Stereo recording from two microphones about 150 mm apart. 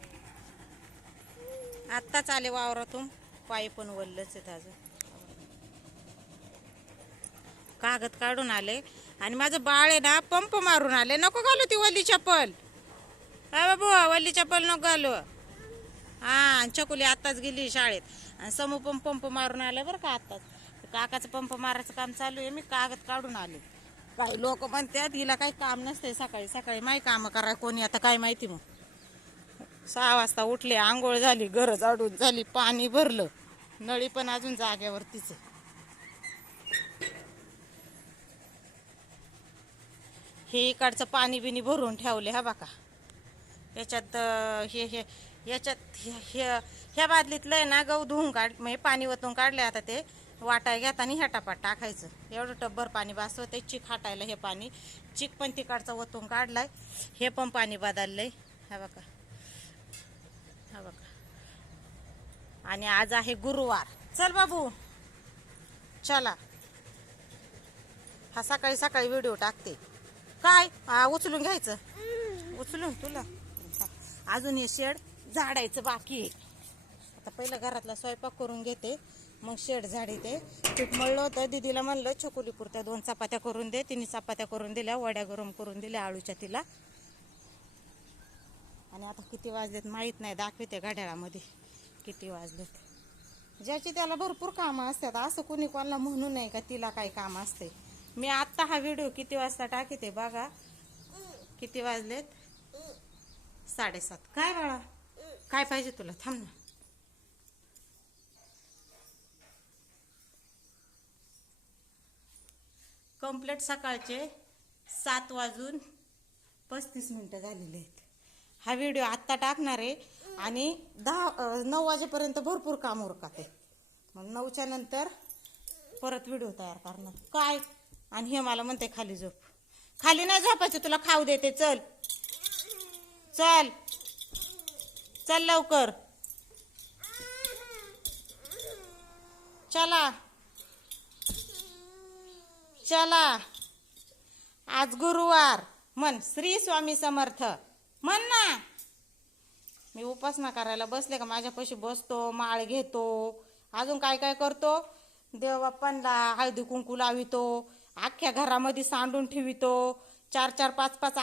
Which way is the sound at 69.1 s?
20° left (ahead or behind).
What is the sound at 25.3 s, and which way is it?
A woman's voice, 30° left (ahead or behind).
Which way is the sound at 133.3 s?
5° right (ahead or behind).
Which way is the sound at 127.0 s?
40° right (ahead or behind).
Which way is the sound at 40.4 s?
5° left (ahead or behind).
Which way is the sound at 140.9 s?
Centre (ahead or behind).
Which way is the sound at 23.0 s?
15° left (ahead or behind).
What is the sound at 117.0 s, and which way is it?
A woman's voice, 25° right (ahead or behind).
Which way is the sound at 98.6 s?
15° right (ahead or behind).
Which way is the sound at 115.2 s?
Centre (ahead or behind).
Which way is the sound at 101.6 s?
Centre (ahead or behind).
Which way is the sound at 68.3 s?
15° left (ahead or behind).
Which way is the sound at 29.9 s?
15° left (ahead or behind).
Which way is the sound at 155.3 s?
15° left (ahead or behind).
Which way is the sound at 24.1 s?
30° left (ahead or behind).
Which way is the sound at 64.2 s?
45° left (ahead or behind).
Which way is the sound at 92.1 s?
10° right (ahead or behind).